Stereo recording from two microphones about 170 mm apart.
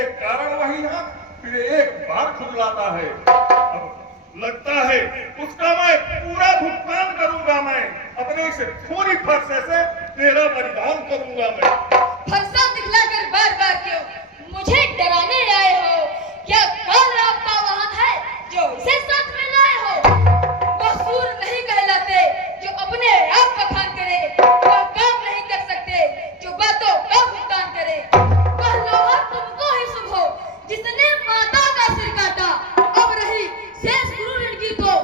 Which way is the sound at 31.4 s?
45° right (ahead or behind).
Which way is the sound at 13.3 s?
5° right (ahead or behind).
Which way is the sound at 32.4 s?
50° right (ahead or behind).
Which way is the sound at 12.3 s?
45° right (ahead or behind).